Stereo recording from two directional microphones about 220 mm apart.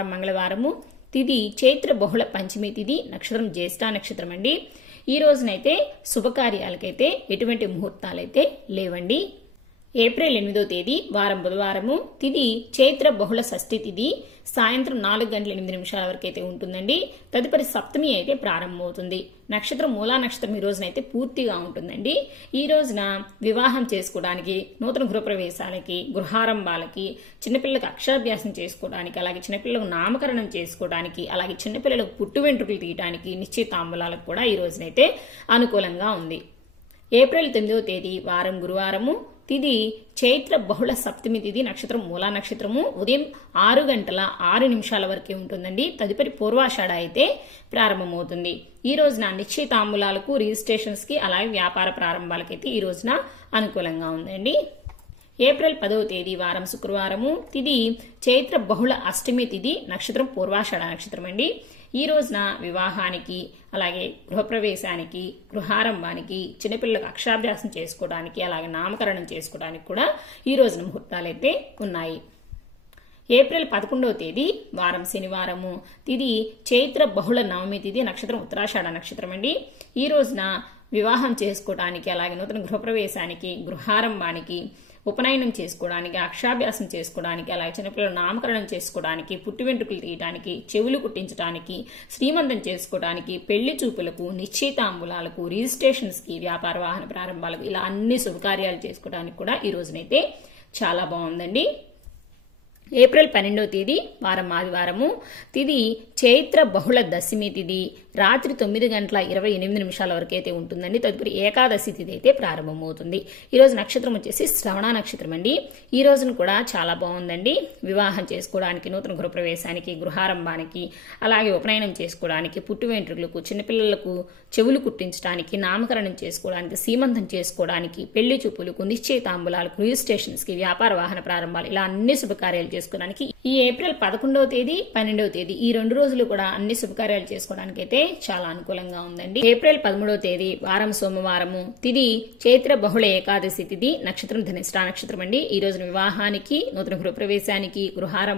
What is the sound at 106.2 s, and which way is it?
Speech, 40° left (ahead or behind).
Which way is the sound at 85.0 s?
35° left (ahead or behind).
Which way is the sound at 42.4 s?
30° left (ahead or behind).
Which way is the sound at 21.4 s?
35° left (ahead or behind).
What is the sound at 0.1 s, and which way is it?
A woman's voice, 35° left (ahead or behind).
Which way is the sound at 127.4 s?
40° left (ahead or behind).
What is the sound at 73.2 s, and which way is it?
A woman's voice, 30° left (ahead or behind).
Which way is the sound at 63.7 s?
30° left (ahead or behind).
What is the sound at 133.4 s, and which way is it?
A woman's voice, 25° left (ahead or behind).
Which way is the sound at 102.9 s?
40° left (ahead or behind).